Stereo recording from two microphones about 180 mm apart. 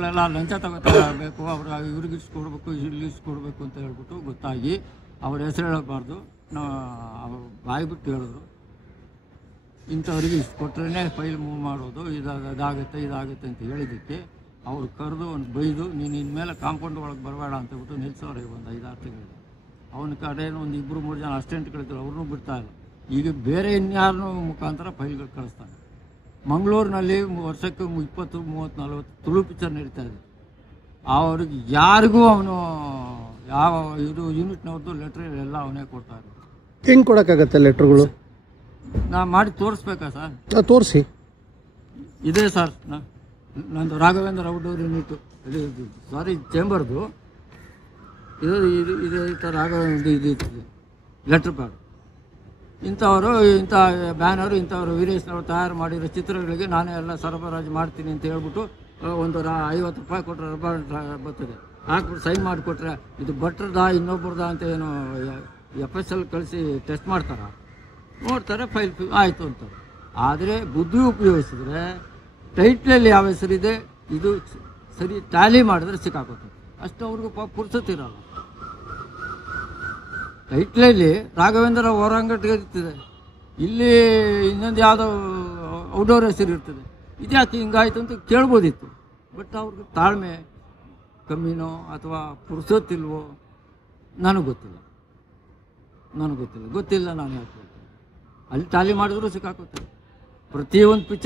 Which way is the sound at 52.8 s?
Centre (ahead or behind).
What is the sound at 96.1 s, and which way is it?
Speech, centre (ahead or behind).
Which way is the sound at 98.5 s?
5° right (ahead or behind).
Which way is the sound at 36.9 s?
20° right (ahead or behind).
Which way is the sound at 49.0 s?
Centre (ahead or behind).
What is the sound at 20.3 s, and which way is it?
A man's voice, centre (ahead or behind).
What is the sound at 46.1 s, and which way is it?
Speech, centre (ahead or behind).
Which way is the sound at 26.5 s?
Centre (ahead or behind).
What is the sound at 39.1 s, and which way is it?
A man's voice, centre (ahead or behind).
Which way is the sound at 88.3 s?
5° right (ahead or behind).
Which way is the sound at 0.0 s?
Centre (ahead or behind).